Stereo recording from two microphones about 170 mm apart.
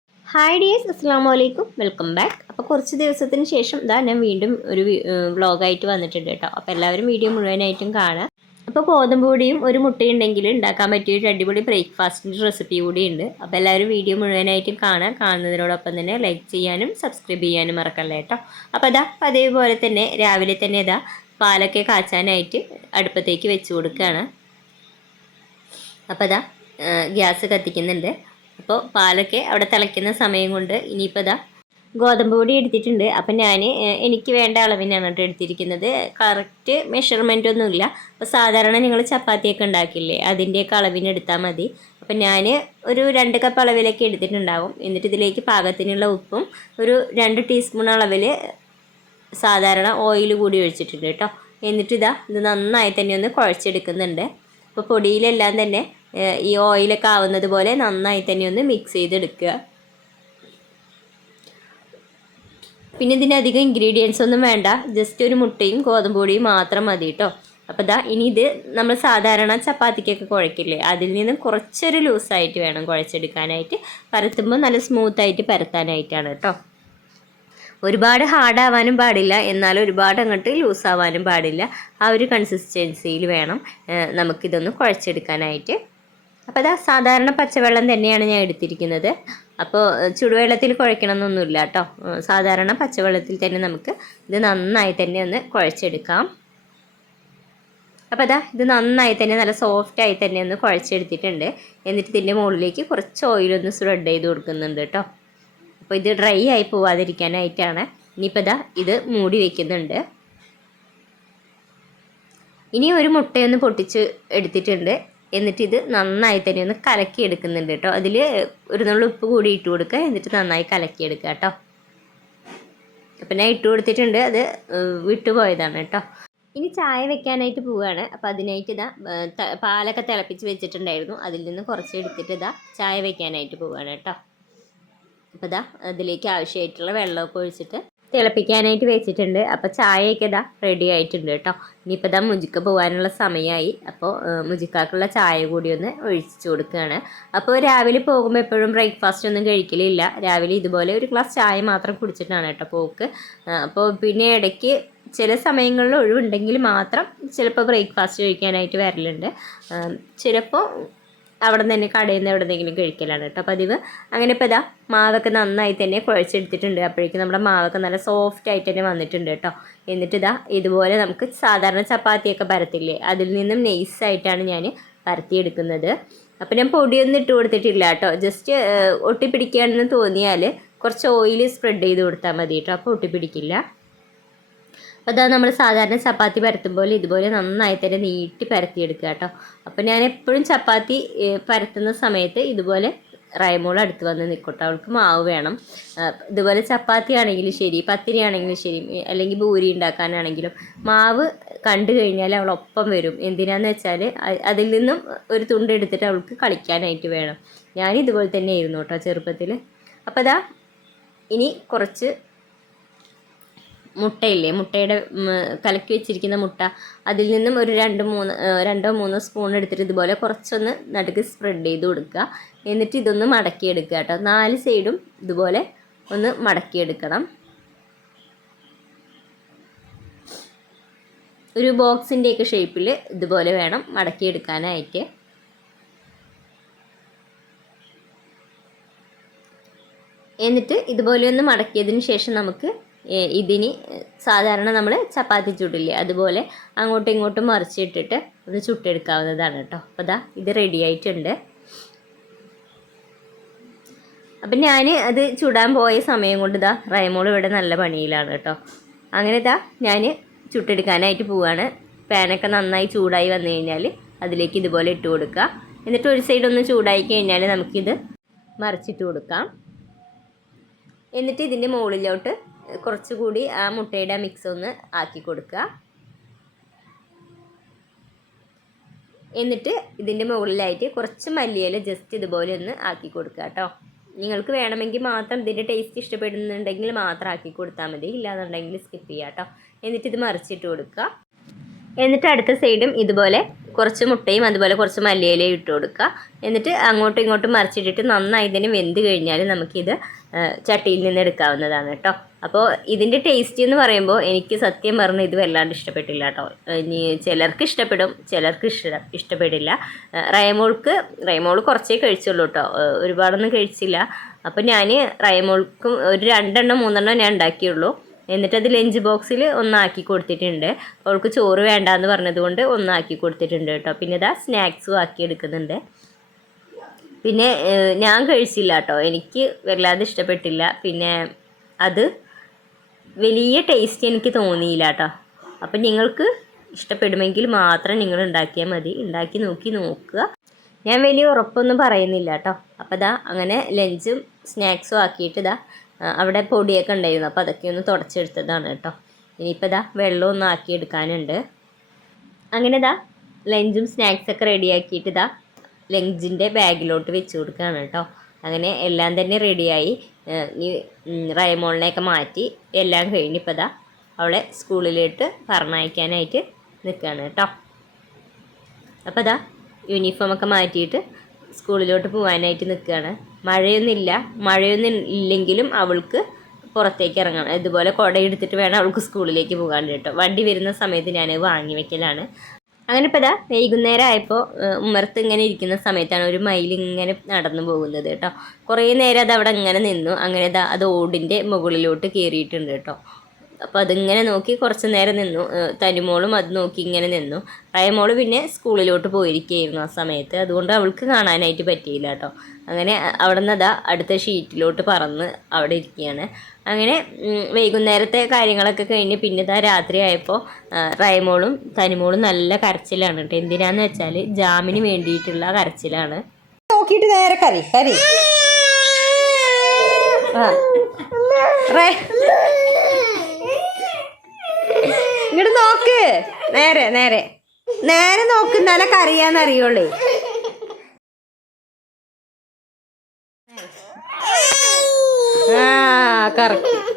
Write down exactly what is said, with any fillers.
Hi dears, അസ്സലാമു അലൈക്കും, welcome back. അപ്പോൾ കുറച്ച് ദിവസത്തിന് ശേഷം ഇതാ ഞാൻ വീണ്ടും ഒരു വ്ളോഗായിട്ട് വന്നിട്ടുണ്ട് കേട്ടോ. അപ്പോൾ എല്ലാവരും വീഡിയോ മുഴുവനായിട്ടും കാണാം. അപ്പോൾ ഗോതമ്പ് പൊടിയും ഒരു മുട്ടയുണ്ടെങ്കിൽ ഉണ്ടാക്കാൻ പറ്റിയ ഒരു അടിപൊളി ബ്രേക്ക്ഫാസ്റ്റിൻ്റെ റെസിപ്പി കൂടിയുണ്ട്. അപ്പോൾ എല്ലാവരും വീഡിയോ മുഴുവനായിട്ടും കാണാം. കാണുന്നതിനോടൊപ്പം തന്നെ ലൈക്ക് ചെയ്യാനും സബ്സ്ക്രൈബ് ചെയ്യാനും മറക്കല്ലേ കേട്ടോ. അപ്പോൾ അതാ അതേപോലെ തന്നെ രാവിലെ തന്നെ ഇതാ പാലൊക്കെ കാച്ചാനായിട്ട് അടുപ്പത്തേക്ക് വെച്ച് കൊടുക്കുകയാണ്. അപ്പോൾ അതാ ഗ്യാസ് കത്തിക്കുന്നുണ്ട്. അപ്പോൾ പാലൊക്കെ അവിടെ തിളയ്ക്കുന്ന സമയം കൊണ്ട് ഇനിയിപ്പോൾ ഇതാ ഗോതമ്പ് പൊടി എടുത്തിട്ടുണ്ട്. അപ്പം ഞാൻ എനിക്ക് വേണ്ട അളവിനാണ് കേട്ടോ എടുത്തിരിക്കുന്നത്. കറക്റ്റ് മെഷർമെൻ്റ് ഒന്നുമില്ല. അപ്പോൾ സാധാരണ നിങ്ങൾ ചപ്പാത്തിയൊക്കെ ഉണ്ടാക്കില്ലേ, അതിൻ്റെയൊക്കെ അളവിന് എടുത്താൽ മതി. അപ്പം ഞാൻ ഒരു രണ്ട് കപ്പ് അളവിലൊക്കെ എടുത്തിട്ടുണ്ടാവും. എന്നിട്ട് ഇതിലേക്ക് പാകത്തിനുള്ള ഉപ്പും ഒരു രണ്ട് ടീസ്പൂൺ അളവിൽ സാധാരണ ഓയിൽ കൂടി ഒഴിച്ചിട്ടുണ്ട് കേട്ടോ. എന്നിട്ടിതാ ഇത് നന്നായി തന്നെ ഒന്ന് കുഴച്ചെടുക്കുന്നുണ്ട്. അപ്പോൾ പൊടിയിലെല്ലാം തന്നെ ഈ ഓയിലൊക്കെ ആവുന്നത് പോലെ നന്നായി തന്നെ ഒന്ന് മിക്സ് ചെയ്തെടുക്കുക. പിന്നെ ഇതിനധികം ഇൻഗ്രീഡിയൻസ് ഒന്നും വേണ്ട, ജസ്റ്റ് ഒരു മുട്ടയും ഗോതമ്പ് പൊടിയും മാത്രം മതി കേട്ടോ. അപ്പോൾ ഇതാ ഇനി ഇത് നമ്മൾ സാധാരണ ചപ്പാത്തിക്കൊക്കെ കുഴക്കില്ലേ, അതിൽ നിന്ന് കുറച്ചൊരു ലൂസായിട്ട് വേണം കുഴച്ചെടുക്കാനായിട്ട്. പരത്തുമ്പോൾ നല്ല സ്മൂത്തായിട്ട് പരത്താനായിട്ടാണ് കേട്ടോ. ഒരുപാട് ഹാർഡാവാനും പാടില്ല, എന്നാൽ ഒരുപാട് അങ്ങോട്ട് ലൂസാവാനും പാടില്ല. ആ ഒരു കൺസിസ്റ്റൻസിയിൽ വേണം നമുക്കിതൊന്ന് കുഴച്ചെടുക്കാനായിട്ട്. അപ്പോൾ അതാ സാധാരണ പച്ചവെള്ളം തന്നെയാണ് ഞാൻ എടുത്തിരിക്കുന്നത്. അപ്പോൾ ചുടുവെള്ളത്തിൽ കുഴക്കണം എന്നൊന്നുമില്ല കേട്ടോ. സാധാരണ പച്ചവെള്ളത്തിൽ തന്നെ നമുക്ക് ഇത് നന്നായി തന്നെ ഒന്ന് കുഴച്ചെടുക്കാം. അപ്പോൾ അതാ ഇത് നന്നായി തന്നെ നല്ല സോഫ്റ്റായി തന്നെ ഒന്ന് കുഴച്ചെടുത്തിട്ടുണ്ട്. എന്നിട്ട് ഇതിൻ്റെ മുകളിലേക്ക് കുറച്ച് ഓയിലൊന്ന് സ്പ്രെഡ് ചെയ്ത് കൊടുക്കുന്നുണ്ട് കേട്ടോ. അപ്പോൾ ഇത് ഡ്രൈ ആയി പോവാതിരിക്കാനായിട്ടാണ്. ഇനിയിപ്പോൾ ഇതാ ഇത് മൂടി വയ്ക്കുന്നുണ്ട്. ഇനി ഒരു മുട്ടയൊന്ന് പൊട്ടിച്ച് എടുത്തിട്ടുണ്ട്. എന്നിട്ട് ഇത് നന്നായി തന്നെ ഒന്ന് കലക്കി എടുക്കുന്നുണ്ട് കേട്ടോ. അതിൽ ഒരു നുള്ളു ഉപ്പ് കൂടി ഇട്ട് കൊടുക്കുക. എന്നിട്ട് നന്നായി കലക്കിയെടുക്കുക കേട്ടോ. അപ്പം ഞാൻ ഇട്ട് കൊടുത്തിട്ടുണ്ട്, അത് വിട്ടുപോയതാണ് കേട്ടോ. ഇനി ചായ വെക്കാനായിട്ട് പോവുകയാണ്. അപ്പോൾ അതിനായിട്ട് ഇതാ പാലൊക്കെ തിളപ്പിച്ച് വെച്ചിട്ടുണ്ടായിരുന്നു, അതിൽ നിന്ന് കുറച്ച് എടുത്തിട്ട് ഇതാ ചായ വെക്കാനായിട്ട് പോവുകയാണ് കേട്ടോ. അപ്പോൾ ഇതാ അതിലേക്ക് ആവശ്യമായിട്ടുള്ള വെള്ളമൊക്കെ ഒഴിച്ചിട്ട് തിളപ്പിക്കാനായിട്ട് വെച്ചിട്ടുണ്ട്. അപ്പോൾ ചായയൊക്കെ ഇതാ റെഡി ആയിട്ടുണ്ട് കേട്ടോ. ഇനിയിപ്പോൾ ഇതാ മുജിക്ക പോകാനുള്ള സമയമായി. അപ്പോൾ മുജിക്കാക്കുള്ള ചായ കൂടി ഒന്ന് ഒഴിച്ചു കൊടുക്കുകയാണ്. അപ്പോൾ രാവിലെ പോകുമ്പോൾ എപ്പോഴും ബ്രേക്ക്ഫാസ്റ്റ് ഒന്നും കഴിക്കലില്ല. രാവിലെ ഇതുപോലെ ഒരു ഗ്ലാസ് ചായ മാത്രം കുടിച്ചിട്ടാണ് കേട്ടോ പോക്ക്. അപ്പോൾ പിന്നെ ഇടയ്ക്ക് ചില സമയങ്ങളിൽ ഒഴിവുണ്ടെങ്കിൽ മാത്രം ചിലപ്പോൾ ബ്രേക്ക്ഫാസ്റ്റ് കഴിക്കാനായിട്ട് വരലുണ്ട്. ചിലപ്പോൾ അവിടെ നിന്ന് തന്നെ കടയിൽ നിന്ന് എവിടെന്നെങ്കിലും കഴിക്കലാണ് കേട്ടോ പതിവ്. അങ്ങനെ ഇപ്പോൾ ഇതാ മാവൊക്കെ നന്നായി തന്നെ കുഴച്ചെടുത്തിട്ടുണ്ട്. അപ്പോഴേക്കും നമ്മുടെ മാവൊക്കെ നല്ല സോഫ്റ്റ് ആയിട്ട് തന്നെ വന്നിട്ടുണ്ട് കേട്ടോ. എന്നിട്ട് ഇതാ ഇതുപോലെ നമുക്ക് സാധാരണ ചപ്പാത്തിയൊക്കെ പരത്തില്ലേ, അതിൽ നിന്നും നൈസായിട്ടാണ് ഞാൻ പരത്തിയെടുക്കുന്നത്. അപ്പോൾ ഞാൻ പൊടിയൊന്നും ഇട്ട് കൊടുത്തിട്ടില്ല കേട്ടോ. ജസ്റ്റ് ഒട്ടിപ്പിടിക്കുകയാണെന്ന് തോന്നിയാൽ കുറച്ച് ഓയിൽ സ്പ്രെഡ് ചെയ്ത് കൊടുത്താൽ മതി കേട്ടോ. അപ്പോൾ ഒട്ടിപ്പിടിക്കില്ല. അപ്പോൾ അതാ നമ്മൾ സാധാരണ ചപ്പാത്തി പരത്തുമ്പോൾ ഇതുപോലെ നന്നായി തന്നെ നീട്ടി പരത്തിയെടുക്കുക കേട്ടോ. അപ്പോൾ ഞാൻ എപ്പോഴും ചപ്പാത്തി പരത്തുന്ന സമയത്ത് ഇതുപോലെ റൈമോൾ അടുത്ത് വന്ന് നിൽക്കട്ടെ, അവൾക്ക് മാവ് വേണം. ഇതുപോലെ ചപ്പാത്തി ആണെങ്കിലും ശരി, പത്തിരി ആണെങ്കിലും ശരി, അല്ലെങ്കിൽ പൂരി ഉണ്ടാക്കാനാണെങ്കിലും മാവ് കണ്ടു കഴിഞ്ഞാൽ അവൾ ഒപ്പം വരും. എന്തിനാന്ന് വെച്ചാൽ അതിൽ നിന്നും ഒരു തുണ്ട് എടുത്തിട്ട് അവൾക്ക് കളിക്കാനായിട്ട് വേണം. ഞാൻ ഇതുപോലെ തന്നെ ആയിരുന്നു കേട്ടോ ചെറുപ്പത്തിൽ. അപ്പോൾ അതാ ഇനി കുറച്ച് മുട്ടയില്ലേ, മുട്ടയുടെ കലക്കി വെച്ചിരിക്കുന്ന മുട്ട, അതിൽ നിന്നും ഒരു രണ്ട് മൂന്ന് രണ്ടോ മൂന്നോ സ്പൂൺ എടുത്തിട്ട് ഇതുപോലെ കുറച്ചൊന്ന് നടുക്ക് സ്പ്രെഡ് ചെയ്ത് കൊടുക്കുക. എന്നിട്ട് ഇതൊന്ന് മടക്കിയെടുക്കുക കേട്ടോ. നാല് സൈഡും ഇതുപോലെ ഒന്ന് മടക്കിയെടുക്കണം. ഒരു ബോക്സിൻ്റെയൊക്കെ ഷേപ്പിൽ ഇതുപോലെ വേണം മടക്കിയെടുക്കാനായിട്ട്. എന്നിട്ട് ഇതുപോലെ ഒന്ന് മടക്കിയതിന് ശേഷം നമുക്ക് ഇതിന് സാധാരണ നമ്മൾ ചപ്പാത്തി ചുടില്ലേ അതുപോലെ അങ്ങോട്ടും ഇങ്ങോട്ടും മറിച്ചിട്ടിട്ട് ഒന്ന് ചുട്ടെടുക്കാവുന്നതാണ് കേട്ടോ. അപ്പോൾ അതാ ഇത് റെഡി ആയിട്ടുണ്ട്. അപ്പം ഞാൻ അത് ചുടാൻ പോയ സമയം കൊണ്ട് ഇതാ റൈമോൾ ഇവിടെ നല്ല പണിയിലാണ് കേട്ടോ. അങ്ങനെ ഇതാ ഞാൻ ചുട്ടെടുക്കാനായിട്ട് പോവുകയാണ്. പാനൊക്കെ നന്നായി ചൂടായി വന്നു കഴിഞ്ഞാൽ അതിലേക്ക് ഇതുപോലെ ഇട്ട് കൊടുക്കുക. എന്നിട്ട് ഒരു സൈഡ് ഒന്ന് ചൂടായി കഴിഞ്ഞാൽ നമുക്കിത് മറിച്ചിട്ട് കൊടുക്കാം. എന്നിട്ട് ഇതിൻ്റെ മുകളിലോട്ട് കുറച്ചുകൂടി ആ മുട്ടയുടെ മിക്സ് ഒന്ന് ആക്കി കൊടുക്കുക. എന്നിട്ട് ഇതിൻ്റെ മുകളിലായിട്ട് കുറച്ച് മല്ലിയില ജസ്റ്റ് ഇതുപോലെ ഒന്ന് ആക്കി കൊടുക്കുക കേട്ടോ. നിങ്ങൾക്ക് വേണമെങ്കിൽ മാത്രം ഇതിൻ്റെ ടേസ്റ്റ് ഇഷ്ടപ്പെടുന്നുണ്ടെങ്കിൽ മാത്രം ആക്കി കൊടുത്താൽ മതി, ഇല്ലാന്നുണ്ടെങ്കിൽ സ്കിപ്പ് ചെയ്യുക കേട്ടോ. എന്നിട്ട് ഇത് മറിച്ചിട്ട് കൊടുക്കുക. എന്നിട്ട് അടുത്ത സൈഡും ഇതുപോലെ കുറച്ച് മുട്ടയും അതുപോലെ കുറച്ച് മല്ലിയിലയും ഇട്ട് കൊടുക്കുക. എന്നിട്ട് അങ്ങോട്ടും ഇങ്ങോട്ടും മറിച്ചിട്ടിട്ട് നന്നായി ഇതിന് വെന്ത് കഴിഞ്ഞാൽ നമുക്കിത് ചട്ടിയിൽ നിന്ന് എടുക്കാവുന്നതാണ് കേട്ടോ. അപ്പോൾ ഇതിൻ്റെ ടേസ്റ്റ് എന്ന് പറയുമ്പോൾ എനിക്ക് സത്യം പറഞ്ഞ് ഇത് വല്ലാണ്ട് ഇഷ്ടപ്പെട്ടില്ല കേട്ടോ. ഇനി ചിലർക്ക് ഇഷ്ടപ്പെടും, ചിലർക്ക് ഇഷ്ട ഇഷ്ടപ്പെടില്ല. റൈമോൾക്ക് റൈമോൾ കുറച്ചേ കഴിച്ചുള്ളൂ കേട്ടോ, ഒരുപാടൊന്നും കഴിച്ചില്ല. അപ്പോൾ ഞാൻ റൈമോൾക്കും ഒരു രണ്ടെണ്ണം മൂന്നെണ്ണം ഞാൻ ഉണ്ടാക്കിയുള്ളൂ. എന്നിട്ട് അത് ലഞ്ച് ബോക്സിൽ ഒന്നാക്കി കൊടുത്തിട്ടുണ്ട്. അവൾക്ക് ചോറ് വേണ്ടാന്ന് പറഞ്ഞതുകൊണ്ട് ഒന്നാക്കി കൊടുത്തിട്ടുണ്ട് കേട്ടോ. പിന്നെ ഇതാ സ്നാക്സും ആക്കി എടുക്കുന്നുണ്ട്. പിന്നെ ഞാൻ കഴിച്ചില്ല കേട്ടോ, എനിക്ക് വല്ലാതെ ഇഷ്ടപ്പെട്ടില്ല. പിന്നെ അത് വലിയ ടേസ്റ്റ് എനിക്ക് തോന്നിയില്ല കേട്ടോ. അപ്പം നിങ്ങൾക്ക് ഇഷ്ടപ്പെടുമെങ്കിൽ മാത്രം നിങ്ങൾ ഉണ്ടാക്കിയാൽ മതി, ഉണ്ടാക്കി നോക്കി നോക്കുക. ഞാൻ വലിയ ഉറപ്പൊന്നും പറയുന്നില്ല കേട്ടോ. അപ്പോൾ ഇതാ അങ്ങനെ ലഞ്ചും സ്നാക്സും ആക്കിയിട്ട് ഇതാ അവിടെ പൊടിയൊക്കെ ഉണ്ടായിരുന്നു, അപ്പോൾ അതൊക്കെ ഒന്ന് തുടച്ചെടുത്തതാണ് കേട്ടോ. ഇനിയിപ്പോൾ ഇതാ വെള്ളമൊന്നും ആക്കി എടുക്കാനുണ്ട്. അങ്ങനെ ഇതാ ലഞ്ചും സ്നാക്സൊക്കെ റെഡിയാക്കിയിട്ട് ഇതാ ലഞ്ചിൻ്റെ ബാഗിലോട്ട് വെച്ച് കൊടുക്കുകയാണ് കേട്ടോ. അങ്ങനെ എല്ലാം തന്നെ റെഡിയായി. ഈ റൈമോളിനെയൊക്കെ മാറ്റി എല്ലാം കഴിഞ്ഞിപ്പോൾ ഇതാ അവളെ സ്കൂളിലോട്ട് പറഞ്ഞയക്കാനായിട്ട് നിൽക്കുകയാണ് കേട്ടോ. അപ്പോൾ ഇതാ യൂണിഫോമൊക്കെ മാറ്റിയിട്ട് സ്കൂളിലോട്ട് പോകാനായിട്ട് നിൽക്കുകയാണ്. മഴയൊന്നുമില്ല, മഴയൊന്നും ഇല്ലെങ്കിലും അവൾക്ക് പുറത്തേക്ക് ഇറങ്ങണം. ഇതുപോലെ കുട എടുത്തിട്ട് വേണം അവൾക്ക് സ്കൂളിലേക്ക് പോകാൻ കേട്ടോ. വണ്ടി വരുന്ന സമയത്ത് ഞാൻ വാങ്ങി വെക്കലാണ്. അങ്ങനെ ഇപ്പോൾ ഇതാ വൈകുന്നേരം ആയപ്പോൾ ഉമ്മർത്ത് ഇങ്ങനെ ഇരിക്കുന്ന സമയത്താണ് ഒരു മയിൽ ഇങ്ങനെ നടന്നു പോകുന്നത് കേട്ടോ. കുറേ നേരം അത് അവിടെ ഇങ്ങനെ നിന്നു. അങ്ങനെ ഇതാ അത് ഓടിൻ്റെ മുകളിലോട്ട് കയറിയിട്ടുണ്ട് കേട്ടോ. അപ്പോൾ അതിങ്ങനെ നോക്കി കുറച്ച് നേരം നിന്നു. തനിമോളും അത് നോക്കി ഇങ്ങനെ നിന്നു. റൈമോള് പിന്നെ സ്കൂളിലോട്ട് പോയിരിക്കുകയായിരുന്നു ആ സമയത്ത്, അതുകൊണ്ട് അവൾക്ക് കാണാനായിട്ട് പറ്റിയില്ല കേട്ടോ. അങ്ങനെ അവിടെ നിന്ന് അതാ അടുത്ത ഷീറ്റിലോട്ട് പറന്ന് അവിടെ ഇരിക്കുകയാണ്. അങ്ങനെ വൈകുന്നേരത്തെ കാര്യങ്ങളൊക്കെ കഴിഞ്ഞ് പിന്നെ ഇതാ രാത്രി ആയപ്പോൾ റൈമോളും തനിമോളും നല്ല കരച്ചിലാണ് കേട്ടോ. എന്തിനാന്ന് വെച്ചാൽ ജാമിന് വേണ്ടിയിട്ടുള്ള കരച്ചിലാണ്. നോക്കിയിട്ട് നേരെ കരി കരി ഇങ്ങോട്ട് നോക്ക്, നേരെ നേരെ നേരെ നോക്ക്, എന്നാലേ കറിയാന്നറിയുള്ളേ. ആ കറക്റ്റ്.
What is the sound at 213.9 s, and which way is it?
A woman's voice, 25° left (ahead or behind).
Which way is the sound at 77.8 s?
10° left (ahead or behind).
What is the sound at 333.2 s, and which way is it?
A woman's voice, 10° left (ahead or behind).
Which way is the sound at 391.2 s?
15° left (ahead or behind).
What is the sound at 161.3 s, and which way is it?
A woman's voice, 20° left (ahead or behind).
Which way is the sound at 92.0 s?
20° left (ahead or behind).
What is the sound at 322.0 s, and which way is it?
A woman's voice, 5° left (ahead or behind).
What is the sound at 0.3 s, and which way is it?
A woman's voice, 30° left (ahead or behind).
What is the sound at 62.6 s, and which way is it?
A woman's voice, 20° left (ahead or behind).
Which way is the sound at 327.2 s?
15° left (ahead or behind).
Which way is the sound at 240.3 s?
20° left (ahead or behind).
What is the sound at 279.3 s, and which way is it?
A woman's voice, 25° left (ahead or behind).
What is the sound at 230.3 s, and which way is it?
Vehicle, 15° left (ahead or behind).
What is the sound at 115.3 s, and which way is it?
A woman's voice, 15° left (ahead or behind).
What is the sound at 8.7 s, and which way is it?
A woman's voice, 20° left (ahead or behind).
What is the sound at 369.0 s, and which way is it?
A woman's voice, 15° left (ahead or behind).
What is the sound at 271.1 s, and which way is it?
A woman's voice, 15° left (ahead or behind).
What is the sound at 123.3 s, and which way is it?
A woman's voice, 15° left (ahead or behind).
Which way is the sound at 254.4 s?
20° left (ahead or behind).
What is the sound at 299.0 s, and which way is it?
A woman's voice, 5° left (ahead or behind).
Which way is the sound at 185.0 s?
20° left (ahead or behind).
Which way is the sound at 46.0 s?
15° left (ahead or behind).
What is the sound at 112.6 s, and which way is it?
Speech, 15° left (ahead or behind).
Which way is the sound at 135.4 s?
20° left (ahead or behind).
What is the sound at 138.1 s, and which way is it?
A woman's voice, 20° left (ahead or behind).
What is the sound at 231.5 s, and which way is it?
Speech, 20° left (ahead or behind).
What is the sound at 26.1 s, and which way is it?
A woman's voice, 15° left (ahead or behind).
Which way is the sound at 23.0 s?
25° left (ahead or behind).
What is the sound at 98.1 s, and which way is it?
Speech, 15° left (ahead or behind).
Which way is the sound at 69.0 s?
15° left (ahead or behind).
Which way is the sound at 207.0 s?
20° left (ahead or behind).